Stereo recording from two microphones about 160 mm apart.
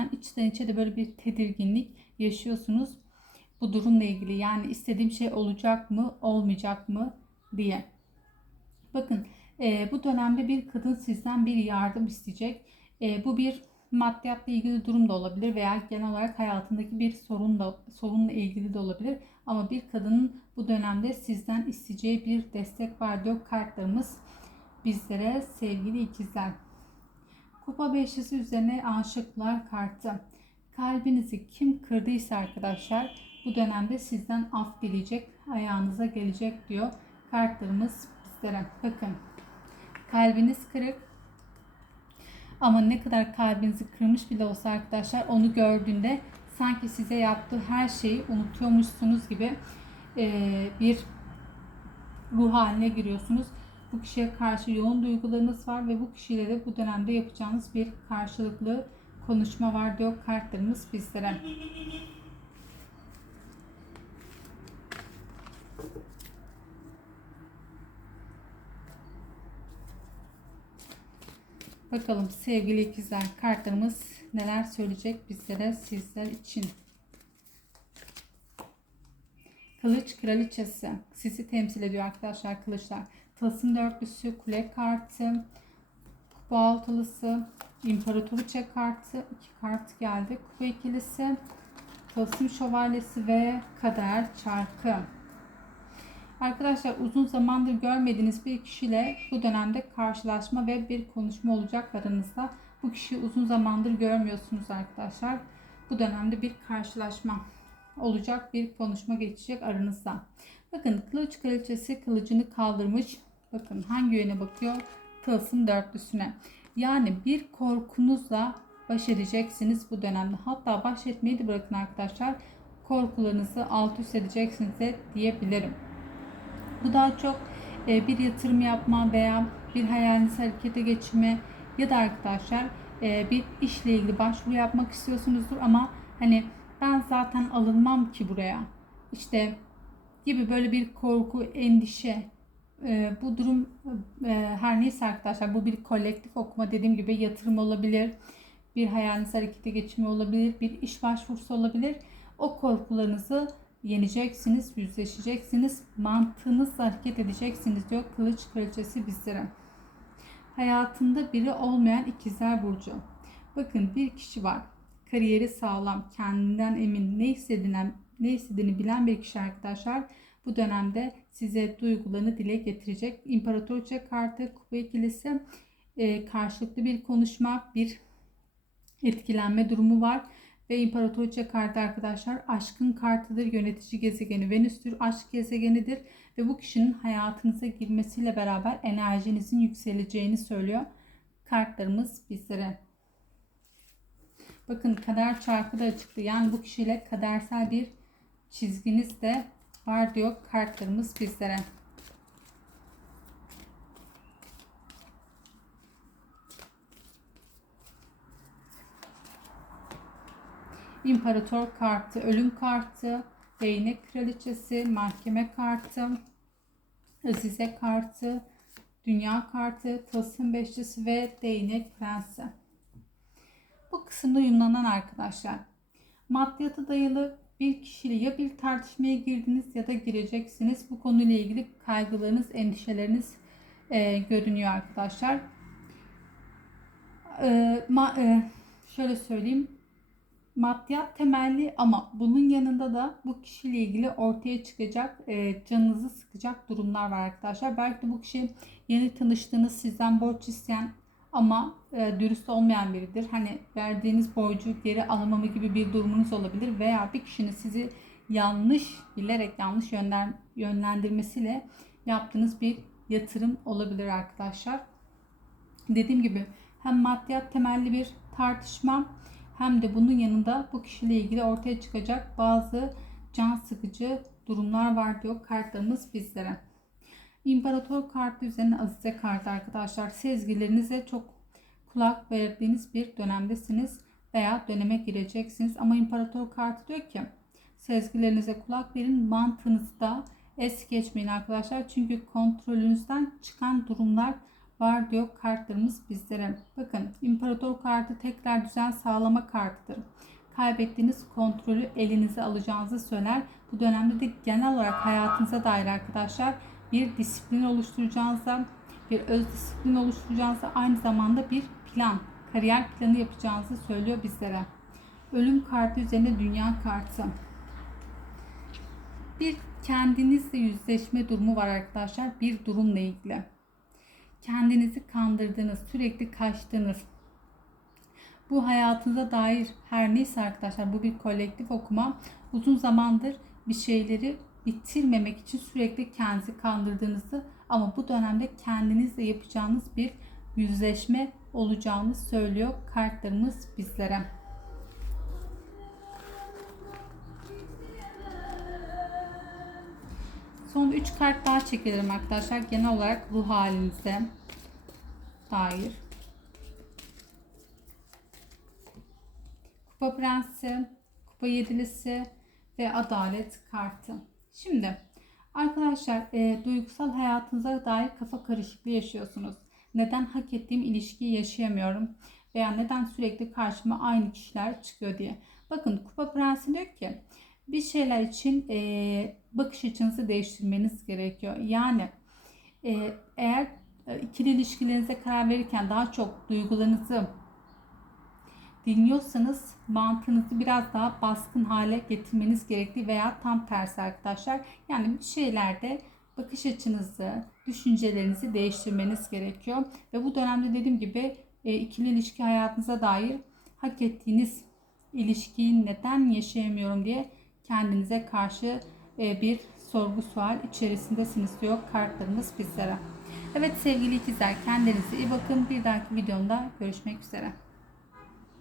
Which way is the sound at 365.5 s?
50° right (ahead or behind).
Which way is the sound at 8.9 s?
45° right (ahead or behind).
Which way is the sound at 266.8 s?
50° right (ahead or behind).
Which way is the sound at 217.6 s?
60° right (ahead or behind).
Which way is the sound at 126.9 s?
50° right (ahead or behind).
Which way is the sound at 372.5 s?
50° right (ahead or behind).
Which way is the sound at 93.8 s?
60° right (ahead or behind).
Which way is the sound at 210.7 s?
55° right (ahead or behind).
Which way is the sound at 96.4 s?
55° right (ahead or behind).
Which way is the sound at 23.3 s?
45° right (ahead or behind).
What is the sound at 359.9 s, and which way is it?
Speech, 60° right (ahead or behind).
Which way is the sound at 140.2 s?
55° right (ahead or behind).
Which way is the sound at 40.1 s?
60° right (ahead or behind).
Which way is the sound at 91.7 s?
30° right (ahead or behind).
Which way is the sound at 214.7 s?
55° right (ahead or behind).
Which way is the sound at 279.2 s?
55° right (ahead or behind).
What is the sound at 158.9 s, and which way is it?
Speech, 60° right (ahead or behind).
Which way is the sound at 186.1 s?
60° right (ahead or behind).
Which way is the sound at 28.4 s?
50° right (ahead or behind).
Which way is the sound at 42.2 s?
55° right (ahead or behind).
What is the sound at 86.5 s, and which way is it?
Speech, 55° right (ahead or behind).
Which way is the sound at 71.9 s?
60° right (ahead or behind).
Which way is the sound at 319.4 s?
55° right (ahead or behind).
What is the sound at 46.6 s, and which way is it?
A woman's voice, 55° right (ahead or behind).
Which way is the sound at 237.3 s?
55° right (ahead or behind).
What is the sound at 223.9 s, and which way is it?
Speech, 50° right (ahead or behind).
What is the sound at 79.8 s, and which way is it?
Speech, 55° right (ahead or behind).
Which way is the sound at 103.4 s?
60° right (ahead or behind).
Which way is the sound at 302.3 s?
45° right (ahead or behind).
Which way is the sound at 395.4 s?
50° right (ahead or behind).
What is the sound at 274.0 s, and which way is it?
A woman's voice, 45° right (ahead or behind).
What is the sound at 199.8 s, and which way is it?
Speech, 55° right (ahead or behind).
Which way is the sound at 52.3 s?
40° right (ahead or behind).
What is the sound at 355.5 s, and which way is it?
Speech, 55° right (ahead or behind).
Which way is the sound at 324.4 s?
55° right (ahead or behind).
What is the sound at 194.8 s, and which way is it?
Speech, 60° right (ahead or behind).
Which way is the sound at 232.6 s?
55° right (ahead or behind).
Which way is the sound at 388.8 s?
50° right (ahead or behind).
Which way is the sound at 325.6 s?
55° right (ahead or behind).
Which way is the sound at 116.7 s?
65° right (ahead or behind).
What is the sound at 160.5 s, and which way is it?
Speech, 55° right (ahead or behind).